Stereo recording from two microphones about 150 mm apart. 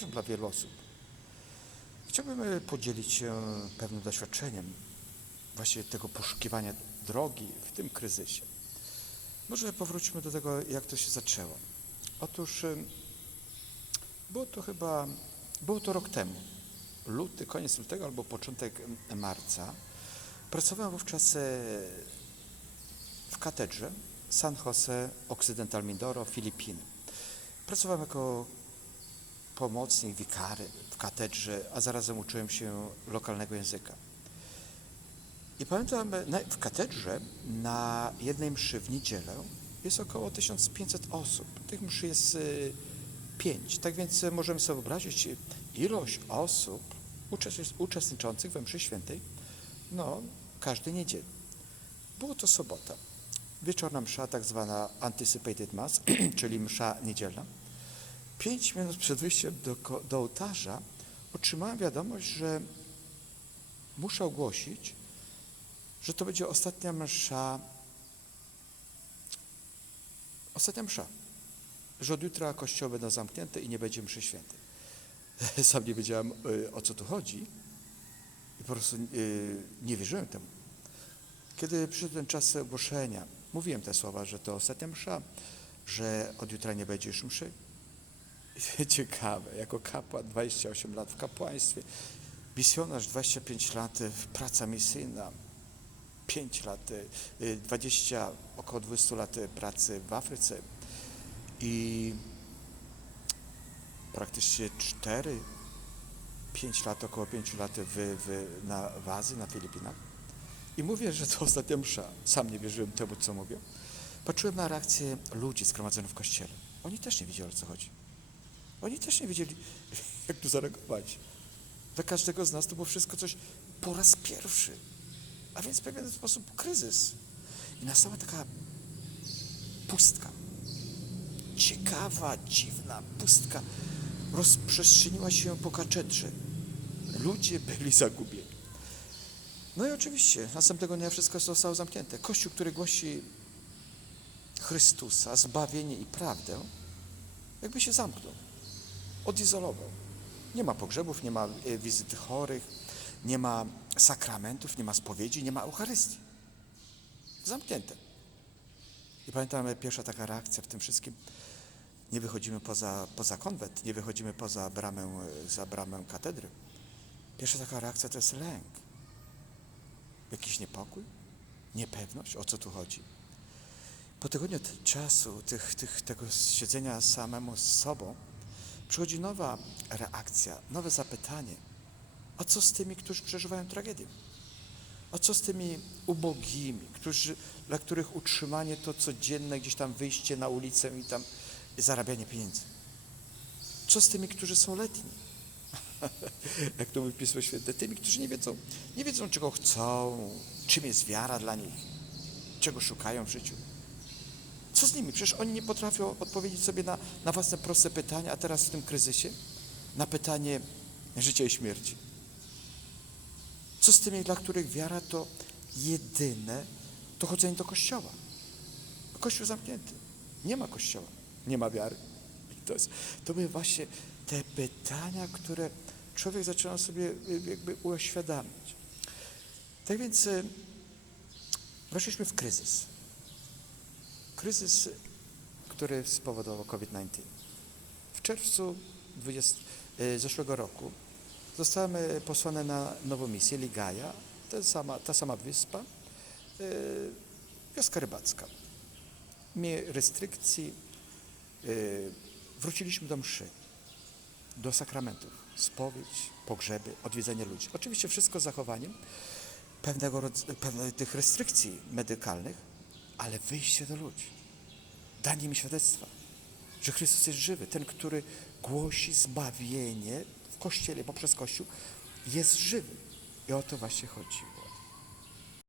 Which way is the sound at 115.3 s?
5° left (ahead or behind).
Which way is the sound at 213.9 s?
5° left (ahead or behind).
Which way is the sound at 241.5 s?
5° left (ahead or behind).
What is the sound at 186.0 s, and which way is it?
Speech, 5° right (ahead or behind).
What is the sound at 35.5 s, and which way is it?
Speech, 5° left (ahead or behind).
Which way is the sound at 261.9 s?
5° left (ahead or behind).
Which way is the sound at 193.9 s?
5° left (ahead or behind).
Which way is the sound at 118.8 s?
15° left (ahead or behind).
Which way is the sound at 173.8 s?
5° left (ahead or behind).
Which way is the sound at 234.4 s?
Centre (ahead or behind).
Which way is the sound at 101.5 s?
5° left (ahead or behind).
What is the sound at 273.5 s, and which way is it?
Speech, 5° right (ahead or behind).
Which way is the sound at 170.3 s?
5° left (ahead or behind).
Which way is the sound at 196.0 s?
5° left (ahead or behind).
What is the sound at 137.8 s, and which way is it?
Speech, 5° left (ahead or behind).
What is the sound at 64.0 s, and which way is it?
A man's voice, 5° left (ahead or behind).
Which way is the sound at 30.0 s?
5° left (ahead or behind).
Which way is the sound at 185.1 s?
5° left (ahead or behind).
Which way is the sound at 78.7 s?
5° left (ahead or behind).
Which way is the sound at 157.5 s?
5° left (ahead or behind).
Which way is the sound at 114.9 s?
5° left (ahead or behind).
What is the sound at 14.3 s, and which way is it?
Speech, centre (ahead or behind).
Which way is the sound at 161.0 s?
10° left (ahead or behind).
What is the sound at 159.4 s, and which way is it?
Speech, 5° left (ahead or behind).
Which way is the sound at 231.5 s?
5° left (ahead or behind).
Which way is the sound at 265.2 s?
5° left (ahead or behind).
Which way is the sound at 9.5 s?
10° left (ahead or behind).